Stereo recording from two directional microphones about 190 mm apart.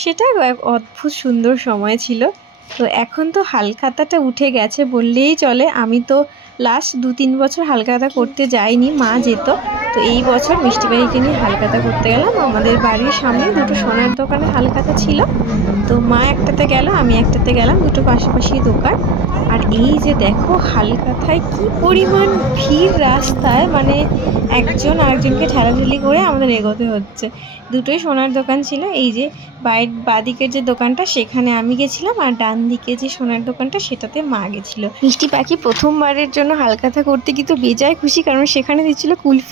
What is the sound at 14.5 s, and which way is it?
Speech, 25° right (ahead or behind).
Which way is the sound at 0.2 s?
35° right (ahead or behind).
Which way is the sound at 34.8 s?
35° right (ahead or behind).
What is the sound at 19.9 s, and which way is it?
A woman's voice, 30° right (ahead or behind).